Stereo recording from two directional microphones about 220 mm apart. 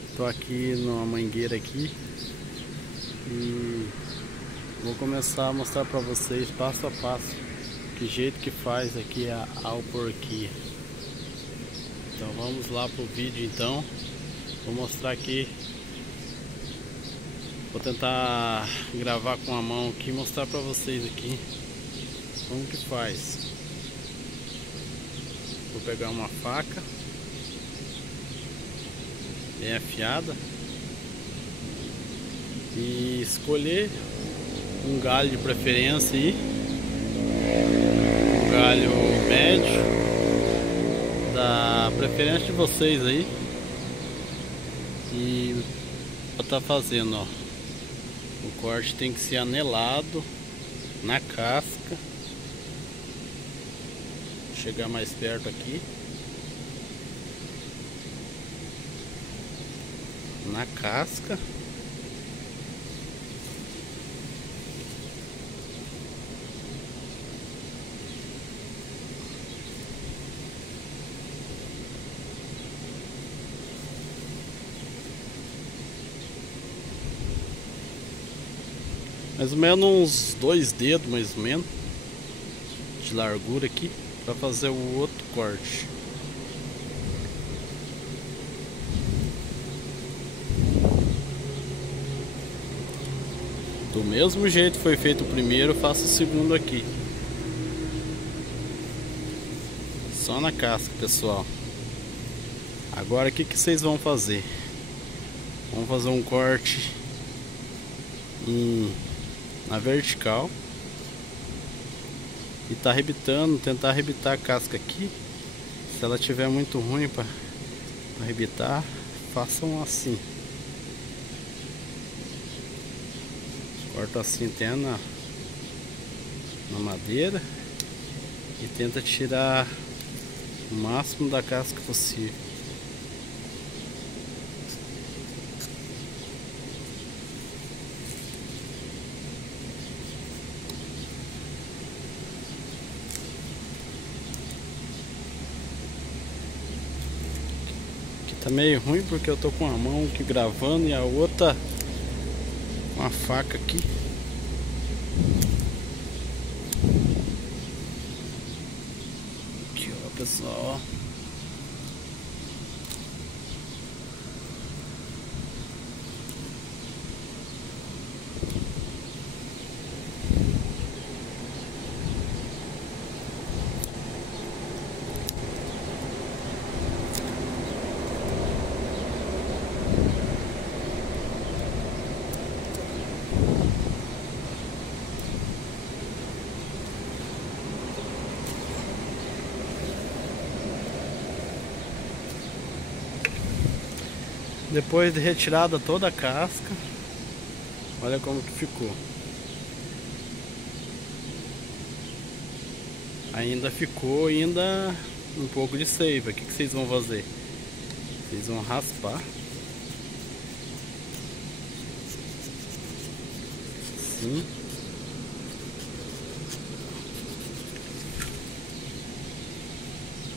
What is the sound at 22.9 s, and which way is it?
Speech, 5° left (ahead or behind).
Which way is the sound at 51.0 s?
5° left (ahead or behind).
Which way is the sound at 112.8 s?
15° left (ahead or behind).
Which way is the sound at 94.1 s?
20° left (ahead or behind).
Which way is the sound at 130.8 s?
15° left (ahead or behind).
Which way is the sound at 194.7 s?
10° left (ahead or behind).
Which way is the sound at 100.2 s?
20° left (ahead or behind).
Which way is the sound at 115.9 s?
20° left (ahead or behind).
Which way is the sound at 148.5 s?
20° left (ahead or behind).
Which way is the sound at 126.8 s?
15° left (ahead or behind).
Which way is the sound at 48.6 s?
5° left (ahead or behind).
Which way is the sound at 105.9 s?
10° left (ahead or behind).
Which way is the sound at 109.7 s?
10° left (ahead or behind).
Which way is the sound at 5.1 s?
15° right (ahead or behind).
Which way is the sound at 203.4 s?
10° left (ahead or behind).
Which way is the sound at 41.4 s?
Centre (ahead or behind).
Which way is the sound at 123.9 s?
15° left (ahead or behind).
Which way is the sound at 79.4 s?
15° left (ahead or behind).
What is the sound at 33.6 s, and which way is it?
Speech, 5° left (ahead or behind).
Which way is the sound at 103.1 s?
15° left (ahead or behind).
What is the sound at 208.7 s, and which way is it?
Speech, 10° left (ahead or behind).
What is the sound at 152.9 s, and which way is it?
Speech, 10° left (ahead or behind).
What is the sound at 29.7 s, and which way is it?
Speech, 5° left (ahead or behind).